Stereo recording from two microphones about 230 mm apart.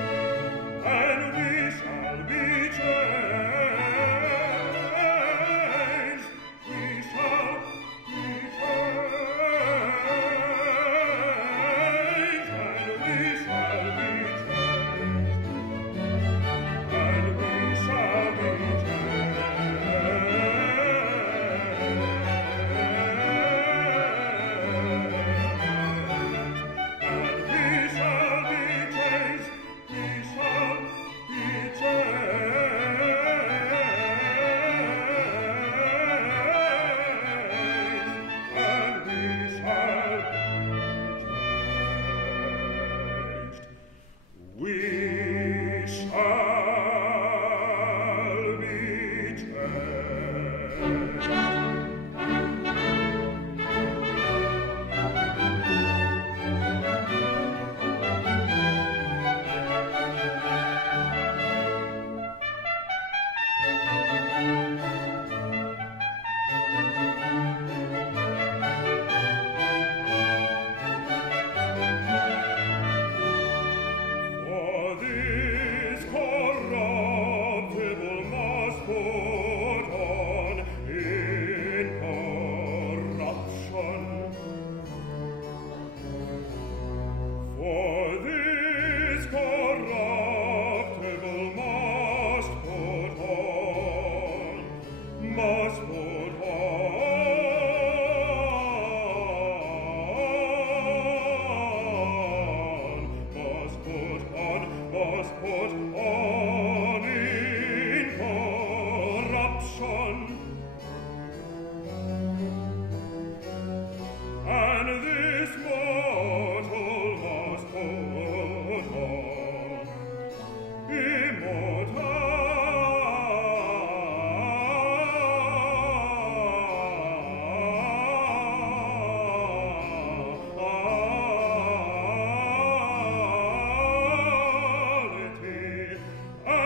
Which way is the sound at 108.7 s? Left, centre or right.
Left.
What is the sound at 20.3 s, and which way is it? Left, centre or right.
Music, left.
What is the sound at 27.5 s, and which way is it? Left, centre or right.
Opera, left.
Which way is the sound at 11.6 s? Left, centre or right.
Left.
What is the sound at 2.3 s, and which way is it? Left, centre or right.
Music, left.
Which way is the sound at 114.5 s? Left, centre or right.
Left.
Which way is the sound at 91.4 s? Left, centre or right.
Left.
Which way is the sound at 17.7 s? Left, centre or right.
Left.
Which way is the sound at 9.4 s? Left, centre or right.
Left.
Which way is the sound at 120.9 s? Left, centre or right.
Left.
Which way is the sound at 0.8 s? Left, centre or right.
Left.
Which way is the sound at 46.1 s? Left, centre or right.
Left.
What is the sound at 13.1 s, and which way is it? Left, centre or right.
Music, left.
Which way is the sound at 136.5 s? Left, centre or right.
Left.